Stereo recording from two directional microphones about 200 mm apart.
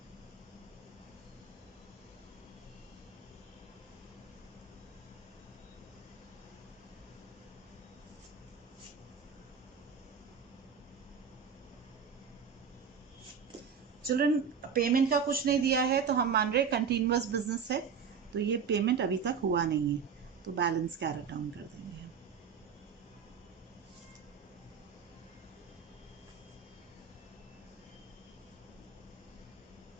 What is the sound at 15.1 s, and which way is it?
A woman's voice, 50° right (ahead or behind).